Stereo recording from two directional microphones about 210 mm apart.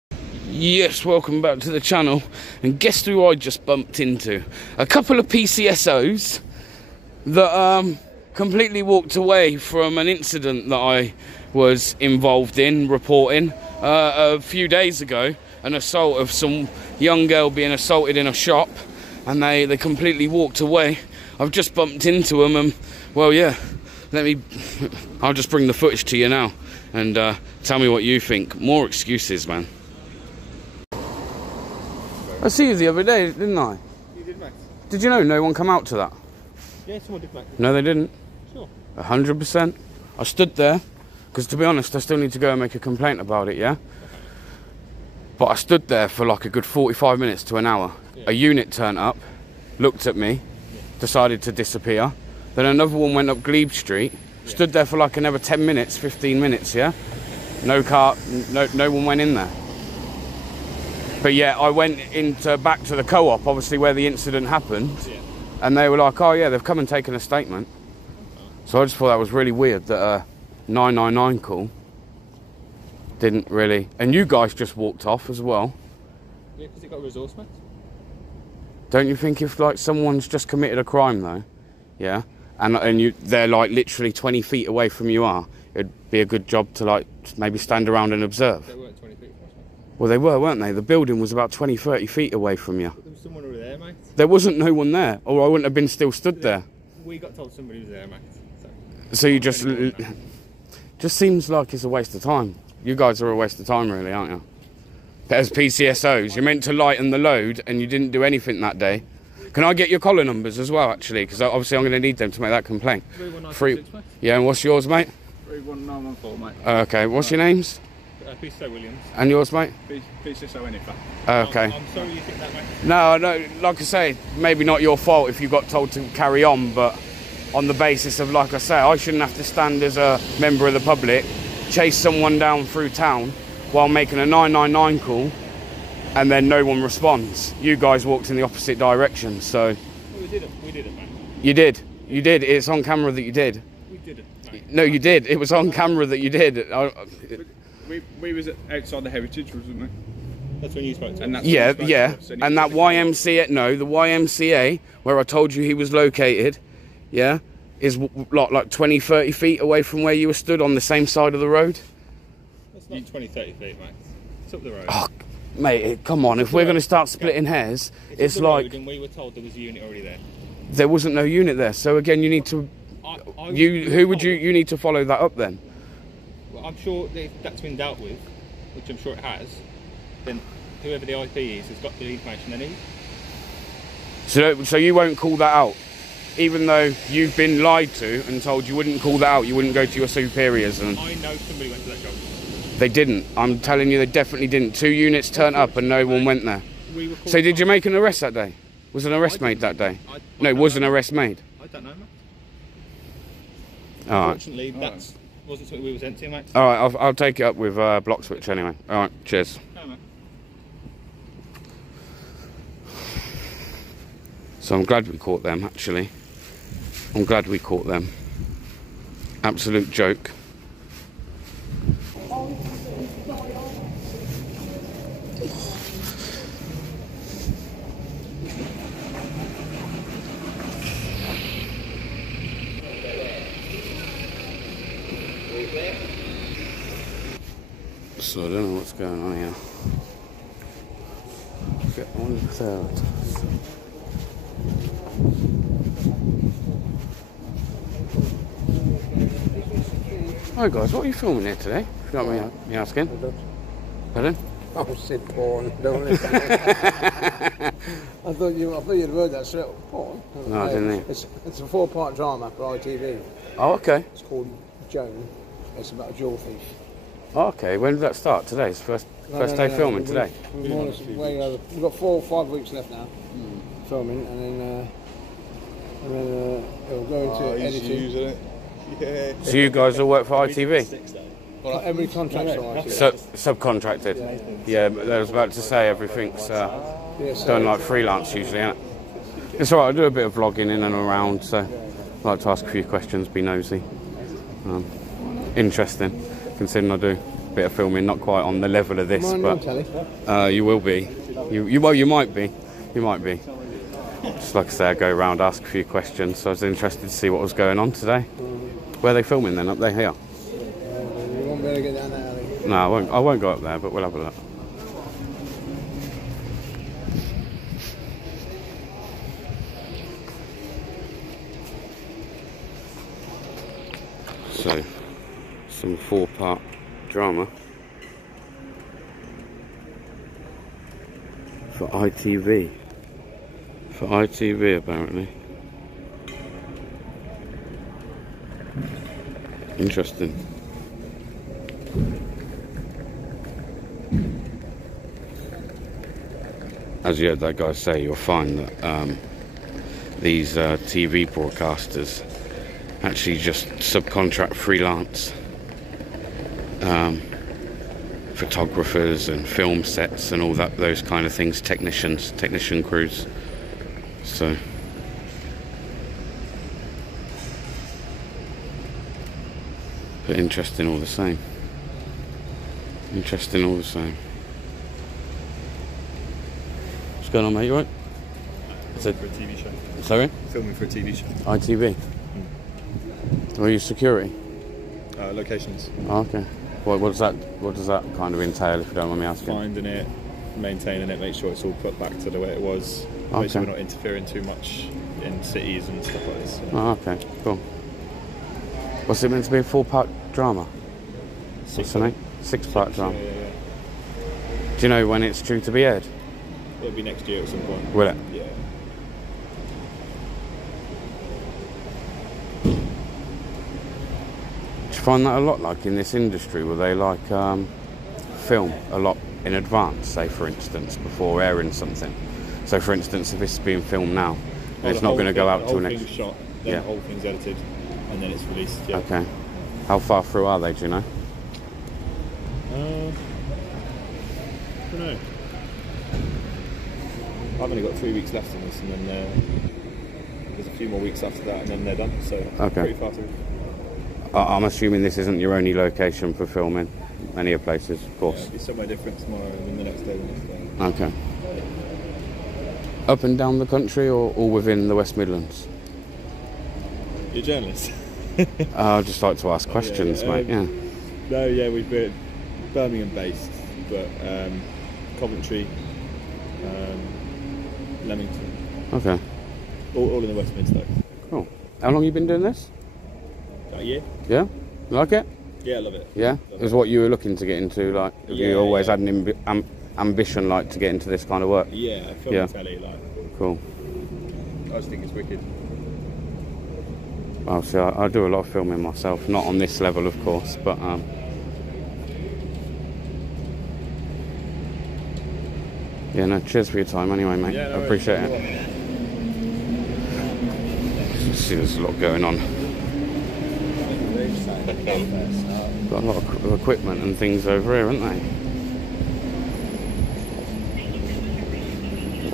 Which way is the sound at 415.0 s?
10° left (ahead or behind).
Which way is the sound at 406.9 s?
55° left (ahead or behind).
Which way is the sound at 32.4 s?
20° left (ahead or behind).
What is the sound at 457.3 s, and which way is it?
Speech, 50° left (ahead or behind).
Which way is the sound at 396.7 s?
10° left (ahead or behind).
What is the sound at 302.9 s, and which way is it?
Speech, 5° left (ahead or behind).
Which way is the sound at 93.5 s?
Centre (ahead or behind).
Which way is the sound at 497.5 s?
Centre (ahead or behind).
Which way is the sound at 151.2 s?
Centre (ahead or behind).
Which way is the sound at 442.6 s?
10° left (ahead or behind).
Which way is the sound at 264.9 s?
25° left (ahead or behind).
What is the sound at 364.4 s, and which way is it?
Speech, centre (ahead or behind).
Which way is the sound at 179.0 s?
5° left (ahead or behind).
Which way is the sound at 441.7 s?
55° left (ahead or behind).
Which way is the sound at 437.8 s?
55° left (ahead or behind).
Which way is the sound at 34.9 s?
15° left (ahead or behind).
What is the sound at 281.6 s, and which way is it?
A man's voice, 30° left (ahead or behind).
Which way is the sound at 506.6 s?
5° left (ahead or behind).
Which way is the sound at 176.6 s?
5° left (ahead or behind).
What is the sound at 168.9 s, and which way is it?
Speech, 25° left (ahead or behind).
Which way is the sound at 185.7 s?
50° left (ahead or behind).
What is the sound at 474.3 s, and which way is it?
A man's voice, 20° left (ahead or behind).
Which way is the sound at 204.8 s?
25° left (ahead or behind).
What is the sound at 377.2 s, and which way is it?
Speech, 25° left (ahead or behind).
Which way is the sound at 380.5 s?
55° left (ahead or behind).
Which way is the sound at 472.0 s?
20° left (ahead or behind).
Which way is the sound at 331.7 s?
20° left (ahead or behind).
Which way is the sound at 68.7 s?
5° left (ahead or behind).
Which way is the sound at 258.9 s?
25° left (ahead or behind).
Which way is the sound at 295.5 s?
5° left (ahead or behind).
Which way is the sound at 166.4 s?
Centre (ahead or behind).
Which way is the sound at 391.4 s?
45° left (ahead or behind).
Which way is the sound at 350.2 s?
5° left (ahead or behind).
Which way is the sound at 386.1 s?
15° left (ahead or behind).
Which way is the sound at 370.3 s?
Centre (ahead or behind).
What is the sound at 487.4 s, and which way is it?
A man's voice, 10° left (ahead or behind).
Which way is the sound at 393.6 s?
50° left (ahead or behind).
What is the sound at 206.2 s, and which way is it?
Speech, 10° left (ahead or behind).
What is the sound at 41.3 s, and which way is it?
Speech, 10° left (ahead or behind).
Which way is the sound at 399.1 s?
5° left (ahead or behind).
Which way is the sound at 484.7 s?
55° left (ahead or behind).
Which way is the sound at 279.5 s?
10° left (ahead or behind).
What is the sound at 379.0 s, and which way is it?
Speech, 25° left (ahead or behind).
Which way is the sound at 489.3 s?
15° left (ahead or behind).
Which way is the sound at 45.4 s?
5° left (ahead or behind).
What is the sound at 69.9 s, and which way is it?
Speech, 15° left (ahead or behind).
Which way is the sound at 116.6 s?
Centre (ahead or behind).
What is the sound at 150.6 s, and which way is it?
Speech, 25° left (ahead or behind).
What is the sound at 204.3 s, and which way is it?
Speech, 40° left (ahead or behind).